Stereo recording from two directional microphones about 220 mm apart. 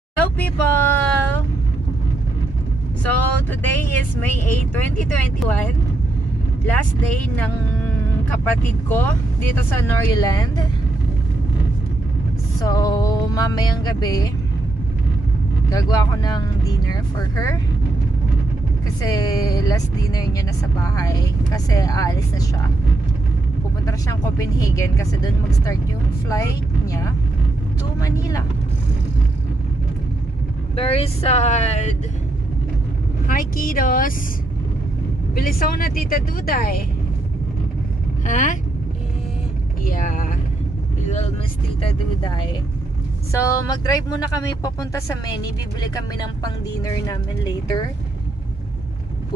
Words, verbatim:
Hello people! So today is May eighth, twenty twenty-one. Last day ng kapatid ko dito sa Noriland. So mamayang gabi gagawa ko ng dinner for her. Kasi last dinner niya na sa bahay. Kasi aalis na siya. Pupunta siyang Copenhagen kasi doon mag-start yung flight niya to Manila. Very sad. Hi kiddos. Bilisaw na tita Duday. Huh? Yeah. We will miss tita Duday. So mag-drive muna kami papunta sa Meni. Bibili kami ng pang dinner namin later.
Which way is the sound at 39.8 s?
40° left (ahead or behind).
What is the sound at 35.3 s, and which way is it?
Speech, 40° left (ahead or behind).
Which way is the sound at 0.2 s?
10° left (ahead or behind).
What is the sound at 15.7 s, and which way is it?
Speech, 15° left (ahead or behind).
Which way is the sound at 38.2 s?
35° left (ahead or behind).